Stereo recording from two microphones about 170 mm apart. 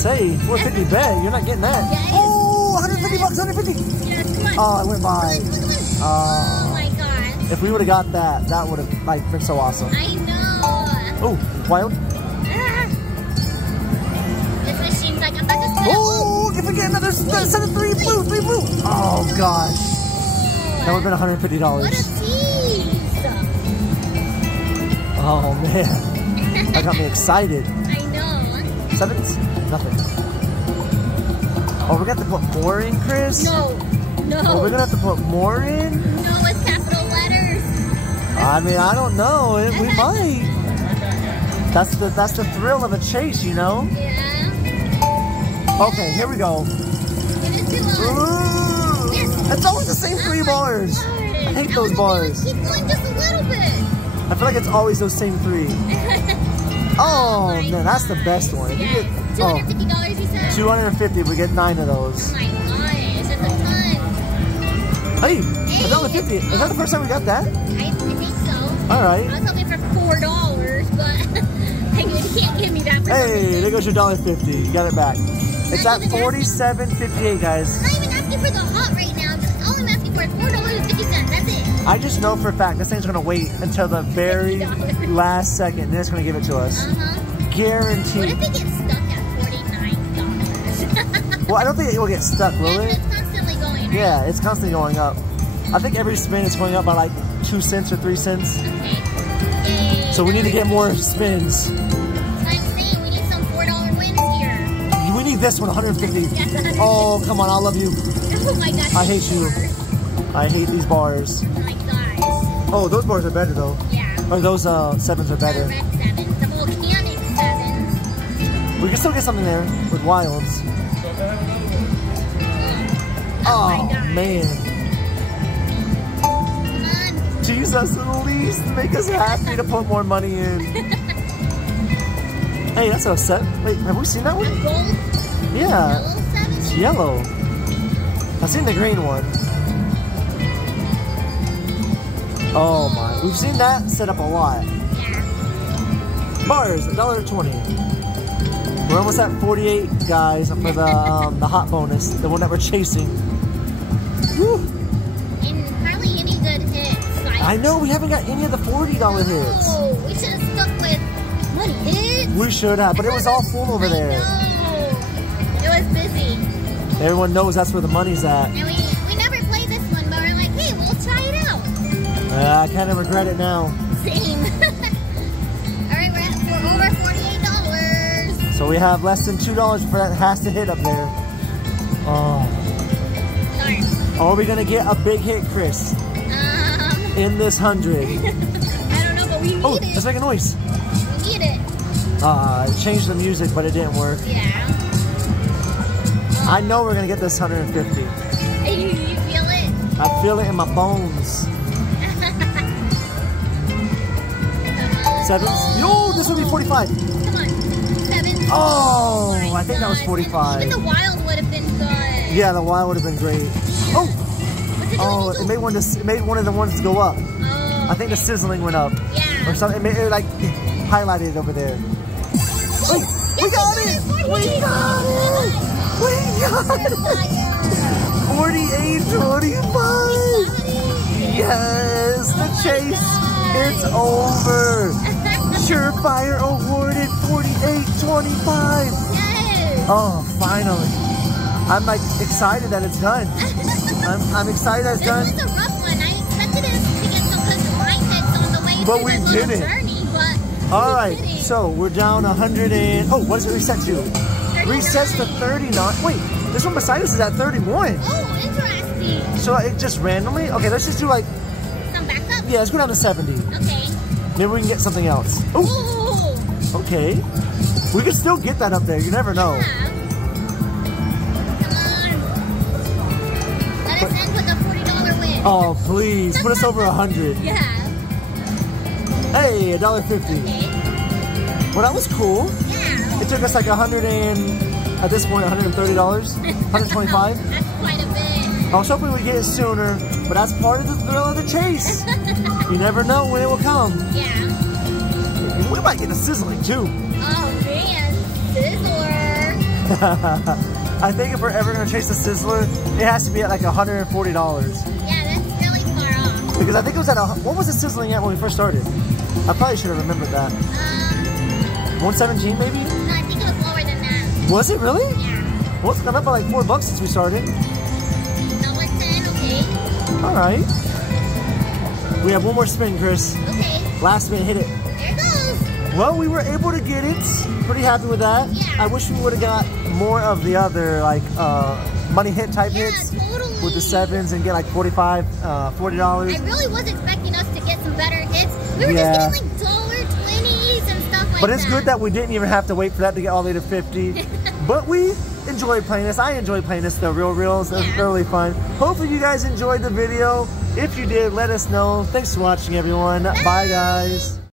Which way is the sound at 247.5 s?
75° right (ahead or behind).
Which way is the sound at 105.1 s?
30° left (ahead or behind).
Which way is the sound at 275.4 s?
30° left (ahead or behind).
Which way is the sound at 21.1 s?
30° left (ahead or behind).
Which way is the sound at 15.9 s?
20° left (ahead or behind).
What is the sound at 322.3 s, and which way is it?
Speech, 40° left (ahead or behind).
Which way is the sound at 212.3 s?
15° left (ahead or behind).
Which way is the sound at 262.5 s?
35° left (ahead or behind).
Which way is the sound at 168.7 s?
50° right (ahead or behind).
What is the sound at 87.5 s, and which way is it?
Speech, 25° left (ahead or behind).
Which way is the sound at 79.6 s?
65° right (ahead or behind).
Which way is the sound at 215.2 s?
20° left (ahead or behind).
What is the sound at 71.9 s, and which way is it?
Music, 65° right (ahead or behind).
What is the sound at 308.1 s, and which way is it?
Speech, 25° left (ahead or behind).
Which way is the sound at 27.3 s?
25° left (ahead or behind).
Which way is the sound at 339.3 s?
65° right (ahead or behind).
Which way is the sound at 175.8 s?
60° right (ahead or behind).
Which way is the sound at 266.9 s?
30° left (ahead or behind).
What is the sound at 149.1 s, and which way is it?
Speech, 35° left (ahead or behind).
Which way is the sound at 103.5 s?
65° right (ahead or behind).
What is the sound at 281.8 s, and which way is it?
Speech, 35° left (ahead or behind).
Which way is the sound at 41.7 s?
25° left (ahead or behind).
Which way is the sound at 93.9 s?
25° left (ahead or behind).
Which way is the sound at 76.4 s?
15° left (ahead or behind).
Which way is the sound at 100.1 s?
35° left (ahead or behind).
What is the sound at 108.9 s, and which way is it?
Speech, 20° left (ahead or behind).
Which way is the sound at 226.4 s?
15° left (ahead or behind).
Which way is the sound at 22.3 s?
60° right (ahead or behind).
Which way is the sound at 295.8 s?
25° left (ahead or behind).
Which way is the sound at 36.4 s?
65° right (ahead or behind).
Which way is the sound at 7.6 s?
25° left (ahead or behind).